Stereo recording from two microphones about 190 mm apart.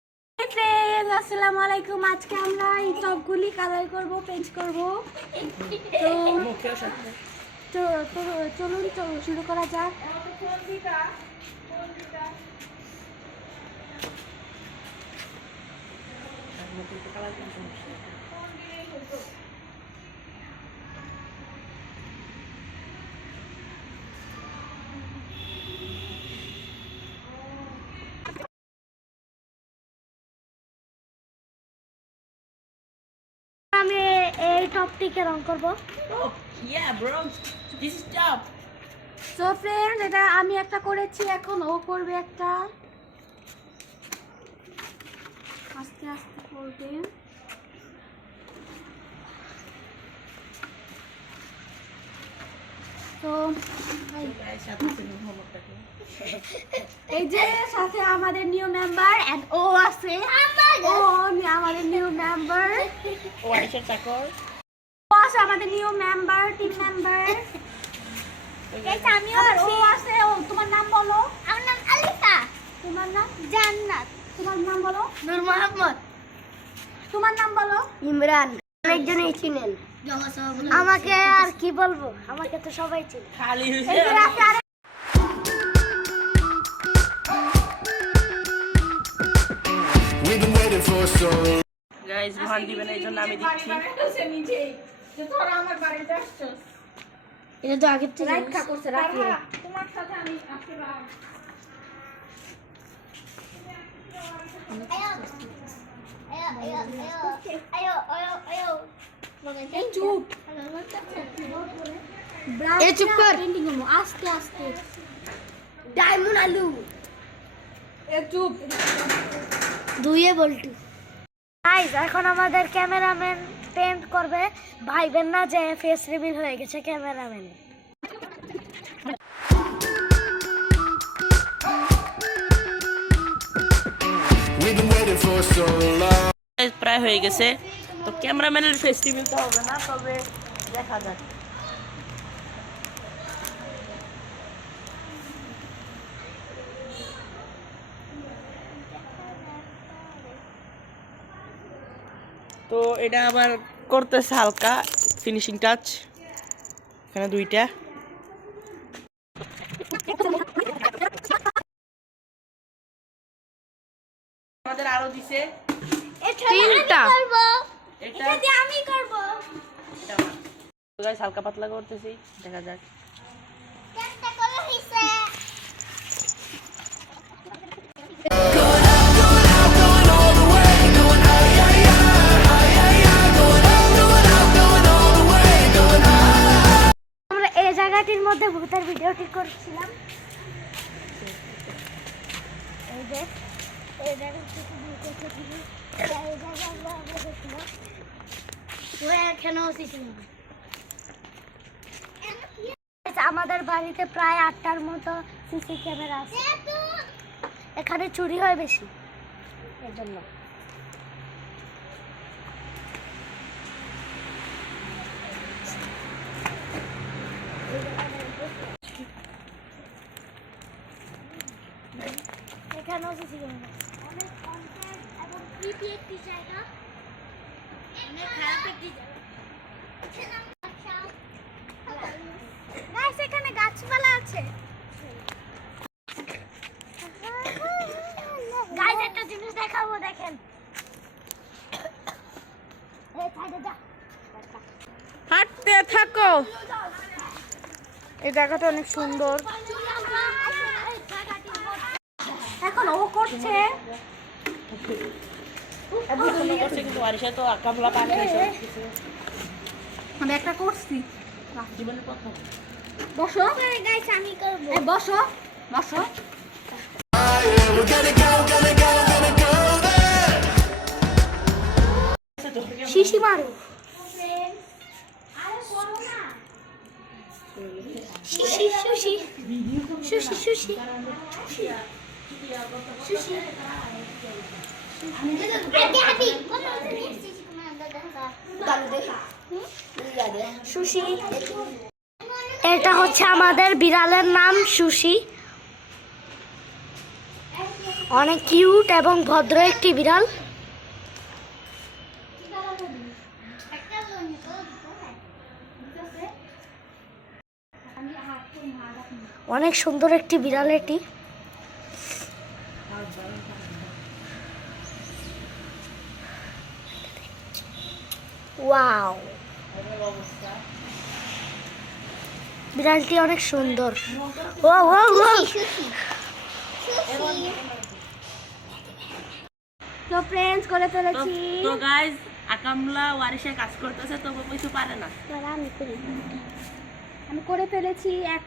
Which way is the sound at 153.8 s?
10° left (ahead or behind).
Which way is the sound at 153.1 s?
60° left (ahead or behind).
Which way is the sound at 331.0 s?
10° right (ahead or behind).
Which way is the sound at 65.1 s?
5° left (ahead or behind).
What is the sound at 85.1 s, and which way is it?
Music, centre (ahead or behind).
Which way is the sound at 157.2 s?
5° right (ahead or behind).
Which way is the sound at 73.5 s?
5° right (ahead or behind).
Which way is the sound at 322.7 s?
10° left (ahead or behind).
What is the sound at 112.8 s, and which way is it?
Speech, 50° right (ahead or behind).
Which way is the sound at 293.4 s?
10° left (ahead or behind).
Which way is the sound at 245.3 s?
25° left (ahead or behind).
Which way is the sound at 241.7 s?
Centre (ahead or behind).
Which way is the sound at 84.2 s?
Centre (ahead or behind).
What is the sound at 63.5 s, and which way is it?
Speech, 40° left (ahead or behind).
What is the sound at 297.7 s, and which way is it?
Speech, 10° left (ahead or behind).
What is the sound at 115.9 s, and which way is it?
A woman's voice, 55° left (ahead or behind).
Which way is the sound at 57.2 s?
15° left (ahead or behind).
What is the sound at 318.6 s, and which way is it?
Speech, centre (ahead or behind).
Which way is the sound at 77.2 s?
5° right (ahead or behind).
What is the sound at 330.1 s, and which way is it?
Speech, 5° left (ahead or behind).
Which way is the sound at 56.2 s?
55° left (ahead or behind).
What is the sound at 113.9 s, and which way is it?
A child's voice, 30° right (ahead or behind).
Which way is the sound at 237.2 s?
10° left (ahead or behind).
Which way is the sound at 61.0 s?
15° left (ahead or behind).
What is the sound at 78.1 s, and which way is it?
A child's voice, 10° left (ahead or behind).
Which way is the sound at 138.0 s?
5° right (ahead or behind).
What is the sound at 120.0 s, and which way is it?
Speech, 40° right (ahead or behind).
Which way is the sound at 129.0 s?
Centre (ahead or behind).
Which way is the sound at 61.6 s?
Centre (ahead or behind).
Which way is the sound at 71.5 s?
10° left (ahead or behind).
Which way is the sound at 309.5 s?
Centre (ahead or behind).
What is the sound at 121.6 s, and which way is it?
A child's voice, 5° left (ahead or behind).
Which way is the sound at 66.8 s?
30° left (ahead or behind).